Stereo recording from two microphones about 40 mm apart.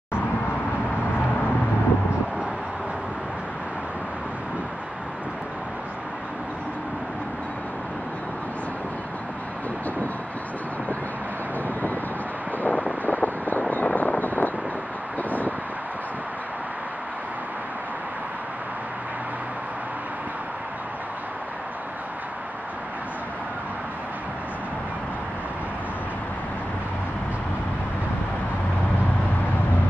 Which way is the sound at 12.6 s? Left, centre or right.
Left.